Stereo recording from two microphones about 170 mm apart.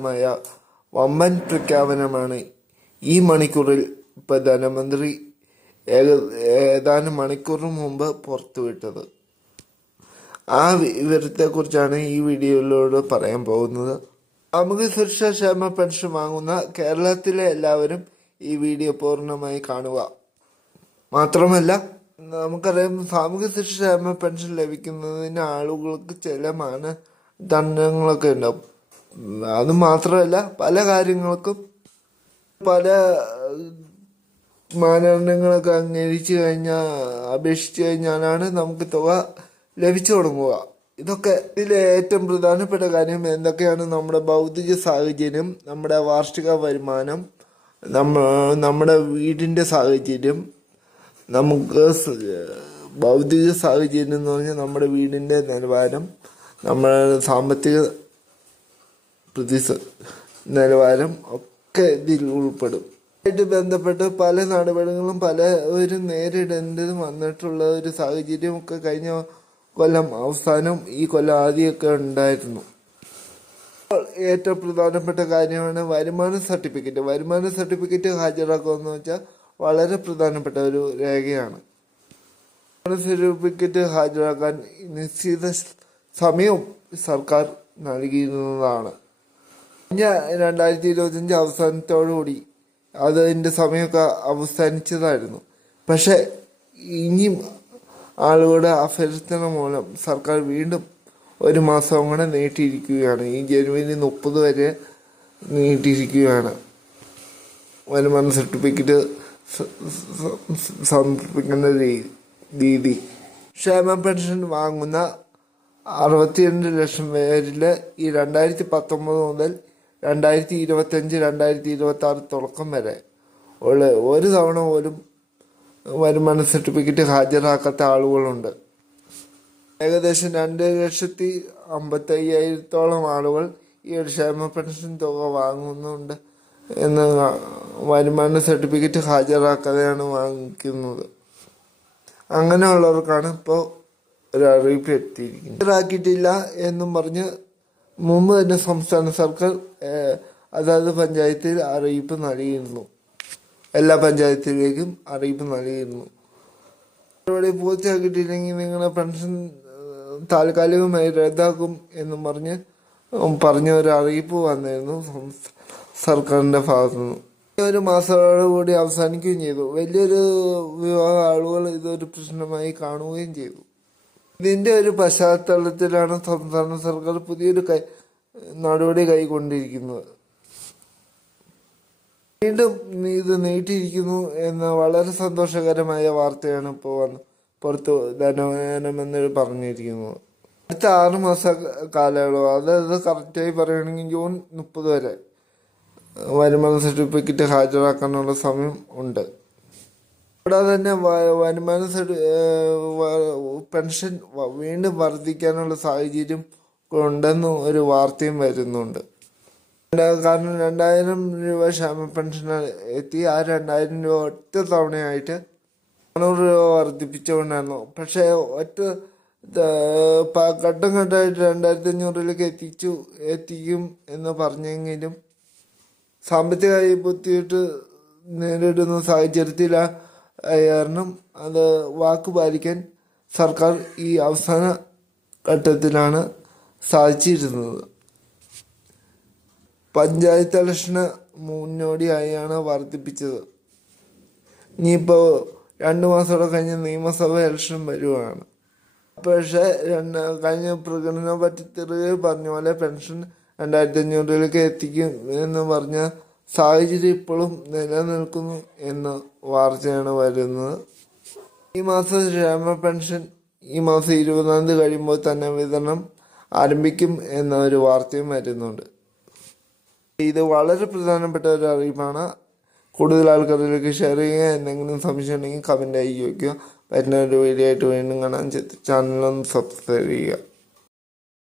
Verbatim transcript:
മായ വമ്പൻ പ്രഖ്യാപനമാണ് ഈ മണിക്കൂറിൽ പ്രധാനമന്ത്രി ഏതാനും മണിക്കൂറിന് മുമ്പ് പുറത്തുവിട്ടത്. ആ വിവരത്തെക്കുറിച്ചാണ് ഈ വീഡിയോയിലൂടെ പറയാൻ പോകുന്നത്. സാമൂഹ്യ സുരക്ഷാ ക്ഷേമ പെൻഷൻ വാങ്ങുന്ന കേരളത്തിലെ എല്ലാവരും ഈ വീഡിയോ പൂർണ്ണമായി കാണുക. മാത്രമല്ല, നമുക്കറിയാം സാമൂഹ്യ സുരക്ഷാ ക്ഷേമ പെൻഷൻ ലഭിക്കുന്നതിന് ആളുകൾക്ക് ചില മാനദണ്ഡങ്ങളൊക്കെ ഉണ്ടാവും. അത് മാത്രമല്ല, പല കാര്യങ്ങൾക്കും പല മാനദണ്ഡങ്ങളൊക്കെ അംഗീകരിച്ചു കഴിഞ്ഞാൽ അപേക്ഷിച്ചു കഴിഞ്ഞാലാണ് നമുക്ക് തുക ലഭിച്ചു തുടങ്ങുക. ഇതൊക്കെ ഇതിലെ ഏറ്റവും പ്രധാനപ്പെട്ട കാര്യം എന്തൊക്കെയാണ്? നമ്മുടെ ഭൗതിക സാഹചര്യം, നമ്മുടെ വാർഷിക വരുമാനം, നമ്മ നമ്മുടെ വീടിൻ്റെ സാഹചര്യം. നമുക്ക് ഭൗതിക സാഹചര്യം എന്ന് പറഞ്ഞാൽ നമ്മുടെ വീടിൻ്റെ നിലവാരം, നമ്മുടെ സാമ്പത്തിക പ്രതിസന്ധി നിലവാരം ഒക്കെ ഇതിൽ ഉൾപ്പെടും. ആയിട്ട് ബന്ധപ്പെട്ട് പല നടപടികളും പലവരും നേരിടേണ്ടത് വന്നിട്ടുള്ള ഒരു സാഹചര്യമൊക്കെ കഴിഞ്ഞ കൊല്ലം അവസാനം ഈ കൊല്ലം ആദ്യമൊക്കെ ഉണ്ടായിരുന്നു. ഏറ്റവും പ്രധാനപ്പെട്ട കാര്യമാണ് വരുമാന സർട്ടിഫിക്കറ്റ്. വരുമാന സർട്ടിഫിക്കറ്റ് ഹാജരാക്കുക എന്ന് വെച്ചാൽ വളരെ പ്രധാനപ്പെട്ട ഒരു രേഖയാണ്. വരുമാന സർട്ടിഫിക്കറ്റ് ഹാജരാക്കാൻ നിശ്ചിത സമയവും സർക്കാർ നൽകിയിരുന്നതാണ്. കഴിഞ്ഞ രണ്ടായിരത്തി ഇരുപത്തിയഞ്ച് അവസാനത്തോടുകൂടി അതിൻ്റെ സമയമൊക്കെ അവസാനിച്ചതായിരുന്നു. പക്ഷെ ഇനിയും ആളുകളുടെ അഭ്യർത്ഥന മൂലം സർക്കാർ വീണ്ടും ഒരു മാസം കൂടെ നീട്ടിയിരിക്കുകയാണ്. ഈ ജനുവരി മുപ്പത് വരെ നീട്ടിയിരിക്കുകയാണ് വരുമാന സർട്ടിഫിക്കറ്റ് സമർപ്പിക്കുന്ന രീതി. ക്ഷേമ പെൻഷൻ വാങ്ങുന്ന അറുപത്തിരണ്ട് ലക്ഷം പേരിൽ ഈ രണ്ടായിരത്തി പത്തൊമ്പത് മുതൽ രണ്ടായിരത്തി ഇരുപത്തി അഞ്ച് രണ്ടായിരത്തി ഇരുപത്തി ആറ് തുടക്കം വരെ ഉള്ള ഒരു തവണ പോലും വരുമാന സർട്ടിഫിക്കറ്റ് ഹാജരാക്കാത്ത ആളുകളുണ്ട്. ഏകദേശം രണ്ട് ലക്ഷത്തി അമ്പത്തി അയ്യായിരത്തോളം ആളുകൾ ഈ ക്ഷേമ പെൻഷൻ തുക വാങ്ങുന്നുണ്ട് എന്ന് വരുമാന സർട്ടിഫിക്കറ്റ് ഹാജരാക്കാതെയാണ് വാങ്ങിക്കുന്നത്. അങ്ങനെയുള്ളവർക്കാണ് ഇപ്പോൾ ഒരു അറിയിപ്പ് എത്തിയിരിക്കുന്നത്. ഹാജരാക്കിയിട്ടില്ല എന്നും പറഞ്ഞ് മുമ്പ് തന്നെ സംസ്ഥാന സർക്കാർ അതായത് പഞ്ചായത്തിൽ അറിയിപ്പ് നൽകിയിരുന്നു. എല്ലാ പഞ്ചായത്തിലേക്കും അറിയിപ്പ് നൽകിയിരുന്നു. പരിപാടി പൂർത്തിയാക്കിയിട്ടില്ലെങ്കിൽ നിങ്ങളുടെ പെൻഷൻ താൽക്കാലികമായി റദ്ദാക്കും എന്നും പറഞ്ഞ് പറഞ്ഞ ഒരു അറിയിപ്പ് വന്നിരുന്നു സർക്കാരിൻ്റെ ഭാഗത്തു നിന്ന്. ഒരു മാസത്തോടുകൂടി അവസാനിക്കുകയും ചെയ്തു. വലിയൊരു വിഭാഗം ആളുകൾ ഇതൊരു പ്രശ്നമായി കാണുകയും ചെയ്തു. ഇതിൻ്റെ ഒരു പശ്ചാത്തലത്തിലാണ് സംസ്ഥാന സർക്കാർ പുതിയൊരു കൈ നടപടി കൈക്കൊണ്ടിരിക്കുന്നത്. വീണ്ടും ഇത് നീട്ടിയിരിക്കുന്നു എന്ന വളരെ സന്തോഷകരമായ വാർത്തയാണ് ഇപ്പോൾ വന്ന് പുറത്ത് ധനമന്ത്രി പറഞ്ഞിരിക്കുന്നത്. അടുത്ത ആറ് മാസ കാലയളവ്, അതായത് കറക്റ്റായി പറയുകയാണെങ്കിൽ ജൂൺ മുപ്പത് വരെ വരുമാന സർട്ടിഫിക്കറ്റ് ഹാജരാക്കാനുള്ള സമയം ഉണ്ട്. കൂടാതെ തന്നെ വരുമാന പെൻഷൻ വീണ്ടും വർദ്ധിക്കാനുള്ള സാഹചര്യം ഉണ്ടെന്നും ഒരു വാർത്തയും വരുന്നുണ്ട്. കാരണം രണ്ടായിരം രൂപ ക്ഷേമ പെൻഷൻ എത്തി. ആ രണ്ടായിരം രൂപ ഒറ്റ തവണയായിട്ട് നാനൂറ് രൂപ വർദ്ധിപ്പിച്ചുകൊണ്ടായിരുന്നു. പക്ഷേ ഒറ്റ ഘട്ടം ഘട്ടമായിട്ട് രണ്ടായിരത്തി അഞ്ഞൂറിലേക്ക് എത്തിച്ചു എത്തിക്കും എന്ന് പറഞ്ഞെങ്കിലും സാമ്പത്തികമായി ബുദ്ധിമുട്ട് നേരിടുന്ന സാഹചര്യത്തിൽ കാരണം അത് വാക്ക് പാലിക്കാൻ സർക്കാർ ഈ അവസാന ഘട്ടത്തിലാണ് സാധിച്ചിരുന്നത്. പഞ്ചായത്ത് ഇലക്ഷന് മുന്നോടിയായാണ് വർദ്ധിപ്പിച്ചത്. ഇനിയിപ്പോൾ രണ്ട് മാസത്തോടെ കഴിഞ്ഞ് നിയമസഭ ഇലക്ഷൻ വരുവാണ്. പക്ഷേ രണ്ട് കഴിഞ്ഞ പ്രകടന പറ്റിയ പറഞ്ഞ പോലെ പെൻഷൻ രണ്ടായിരത്തി അഞ്ഞൂറിലേക്ക് എത്തിക്കും എന്ന് പറഞ്ഞ സാഹചര്യം ഇപ്പോഴും നിലനിൽക്കുന്നു എന്ന വാർത്തയാണ് വരുന്നത്. ഈ മാസം ക്ഷേമ പെൻഷൻ ഈ മാസം ഇരുപതാം തീയതി കഴിയുമ്പോൾ തന്നെ വിതരണം ആരംഭിക്കും എന്ന ഒരു വാർത്തയും വരുന്നുണ്ട്. ഇത് വളരെ പ്രധാനപ്പെട്ട ഒരു അറിയിപ്പാണ്. കൂടുതൽ ആൾക്കാരിലേക്ക് ഷെയർ ചെയ്യുക. എന്തെങ്കിലും സംശയം ഉണ്ടെങ്കിൽ കമൻ്റ് ആയി ചോദിക്കുക. വരുന്ന ഒരു വീഡിയോ ആയിട്ട് വീണ്ടും കാണാൻ ചാനലൊന്ന് സബ്സ്ക്രൈബ് ചെയ്യുക.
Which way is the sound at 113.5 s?
Centre (ahead or behind).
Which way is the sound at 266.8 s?
30° right (ahead or behind).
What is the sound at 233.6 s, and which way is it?
Mantra, 5° right (ahead or behind).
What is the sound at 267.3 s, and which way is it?
A man's voice, 5° right (ahead or behind).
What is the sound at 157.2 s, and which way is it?
Speech, centre (ahead or behind).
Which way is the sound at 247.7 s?
5° right (ahead or behind).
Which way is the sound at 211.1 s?
15° right (ahead or behind).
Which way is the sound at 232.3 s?
30° right (ahead or behind).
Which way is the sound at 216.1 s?
10° right (ahead or behind).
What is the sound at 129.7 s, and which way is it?
A man's voice, centre (ahead or behind).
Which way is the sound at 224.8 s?
5° right (ahead or behind).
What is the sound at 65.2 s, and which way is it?
Speech, 30° right (ahead or behind).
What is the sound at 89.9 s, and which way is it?
A man's voice, 10° right (ahead or behind).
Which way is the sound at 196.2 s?
20° right (ahead or behind).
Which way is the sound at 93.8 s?
5° right (ahead or behind).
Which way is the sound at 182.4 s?
10° right (ahead or behind).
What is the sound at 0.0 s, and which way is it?
A man's voice, 10° right (ahead or behind).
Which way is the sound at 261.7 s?
5° right (ahead or behind).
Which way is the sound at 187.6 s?
10° right (ahead or behind).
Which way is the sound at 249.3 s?
5° right (ahead or behind).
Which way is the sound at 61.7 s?
5° right (ahead or behind).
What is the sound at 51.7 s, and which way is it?
Speech, 10° left (ahead or behind).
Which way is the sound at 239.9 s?
Centre (ahead or behind).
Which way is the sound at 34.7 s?
10° right (ahead or behind).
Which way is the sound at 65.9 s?
10° right (ahead or behind).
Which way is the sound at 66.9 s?
10° right (ahead or behind).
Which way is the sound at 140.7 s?
10° left (ahead or behind).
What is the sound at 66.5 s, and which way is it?
Speech, 30° right (ahead or behind).